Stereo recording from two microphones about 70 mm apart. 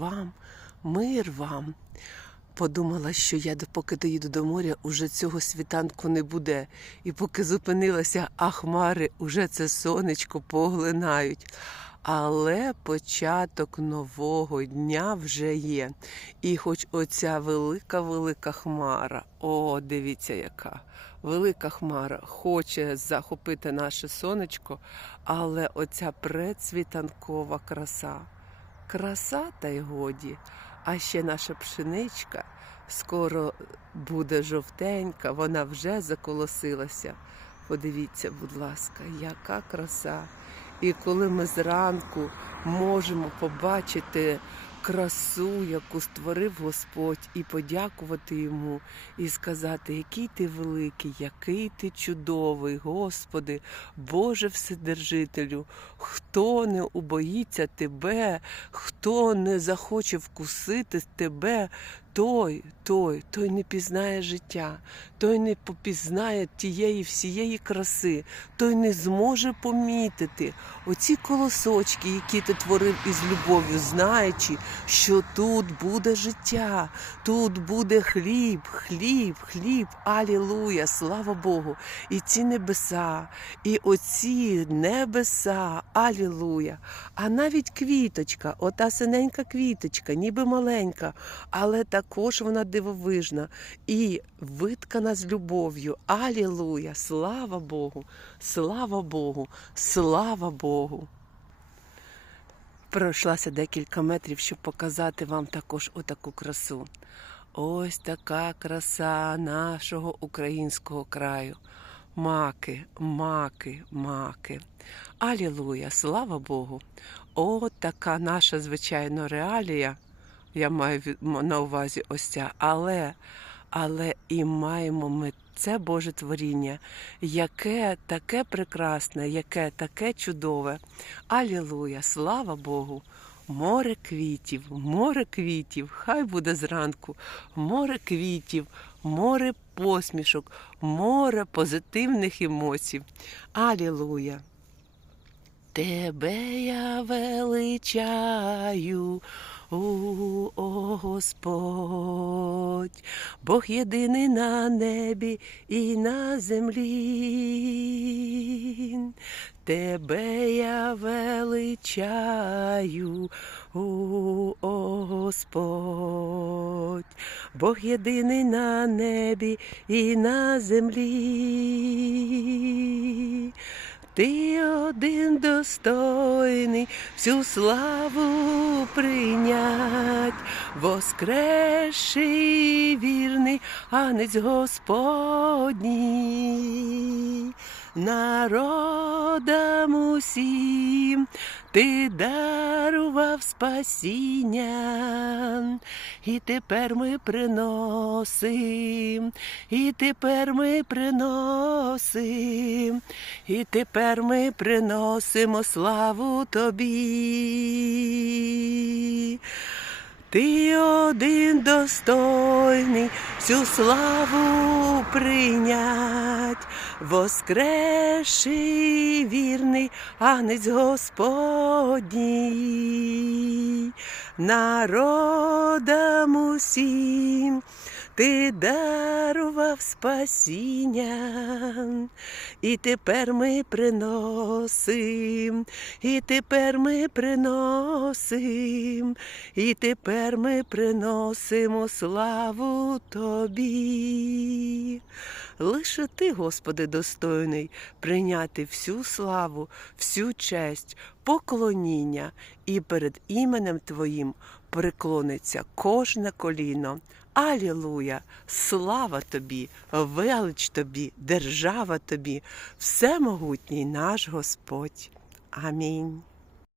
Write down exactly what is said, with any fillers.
Вам, мир вам. Подумала, що я поки доїду до моря, уже цього світанку не буде. І поки зупинилася, а хмари уже це сонечко поглинають. Але початок нового дня вже є. І хоч оця велика-велика хмара, о, дивіться яка, велика хмара хоче захопити наше сонечко, але оця предсвітанкова краса. Краса та й годі. А ще наша пшеничка скоро буде жовтенька, вона вже заколосилася. Подивіться, будь ласка, яка краса. І коли ми зранку можемо побачити красу, яку створив Господь, і подякувати Йому, і сказати, який ти великий, який ти чудовий, Господи, Боже Вседержителю, хто не убоїться Тебе, хто не захоче вкусити Тебе, той, той, той не пізнає життя, той не попізнає тієї всієї краси, той не зможе помітити оці колосочки, які ти творив із любов'ю, знаючи, що тут буде життя, тут буде хліб, хліб, хліб, алілуя, слава Богу. І ці небеса, і оці небеса, алілуя. А навіть квіточка, ота синенька квіточка, ніби маленька, але також вона дивовижна і виткана з любов'ю. Алілуя, слава Богу, слава Богу, слава Богу. Пройшлася декілька метрів, щоб показати вам також отаку красу. Ось така краса нашого українського краю. Маки, маки, маки. Алілуя, слава Богу. О, така наша, звичайно, реалія. Я маю на увазі ось ця. Але, але і маємо ми це Боже творіння, яке таке прекрасне, яке таке чудове. Алілуя, слава Богу. Море квітів, море квітів, хай буде зранку. Море квітів, море посмішок, море позитивних емоцій. Алілуя. Тебе я величаю, о Господь, Бог єдиний на небі і на землі. Тебе я величаю, о Господь, Бог єдиний на небі і на землі. Ти один достойний всю славу прийнять, воскресший вірний Агнець Господній. Народам усім ти дарував спасіння, і тепер ми приносим, і тепер ми приносим, і тепер ми приносимо славу тобі. Ти один достойний всю славу прийнять, воскресший вірний Агнець Господній. Народам усім ти дарував спасіння, і тепер ми приносим, і тепер ми приносим, і тепер ми приносимо славу тобі. Лише ти, Господи, достойний прийняти всю славу, всю честь, поклоніння, і перед іменем Твоїм преклониться кожне коліно. Алілуя! Слава Тобі, велич Тобі, держава Тобі, всемогутній наш Господь. Амінь.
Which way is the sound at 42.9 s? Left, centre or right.
Right.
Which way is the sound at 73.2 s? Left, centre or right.
Right.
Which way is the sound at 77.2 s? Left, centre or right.
Right.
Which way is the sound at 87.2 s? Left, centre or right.
Centre.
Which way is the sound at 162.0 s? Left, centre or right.
Right.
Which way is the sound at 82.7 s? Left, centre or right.
Centre.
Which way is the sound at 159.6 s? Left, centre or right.
Right.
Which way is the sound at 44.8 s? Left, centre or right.
Right.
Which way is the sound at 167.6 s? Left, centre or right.
Right.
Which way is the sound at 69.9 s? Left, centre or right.
Right.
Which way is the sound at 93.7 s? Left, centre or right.
Centre.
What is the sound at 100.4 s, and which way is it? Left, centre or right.
Speech, right.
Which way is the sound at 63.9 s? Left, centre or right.
Right.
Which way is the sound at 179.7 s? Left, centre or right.
Centre.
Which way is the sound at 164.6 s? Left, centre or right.
Right.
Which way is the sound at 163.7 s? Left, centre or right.
Right.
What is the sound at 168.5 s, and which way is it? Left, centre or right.
Music, right.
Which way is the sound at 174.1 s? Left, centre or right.
Right.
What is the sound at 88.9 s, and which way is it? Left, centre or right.
Speech, right.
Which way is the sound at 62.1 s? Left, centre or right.
Centre.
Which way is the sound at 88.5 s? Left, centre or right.
Right.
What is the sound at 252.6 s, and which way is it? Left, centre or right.
Speech, left.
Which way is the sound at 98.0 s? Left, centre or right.
Left.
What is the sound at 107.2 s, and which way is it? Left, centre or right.
Speech, right.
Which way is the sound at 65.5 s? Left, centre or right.
Centre.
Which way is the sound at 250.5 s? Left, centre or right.
Centre.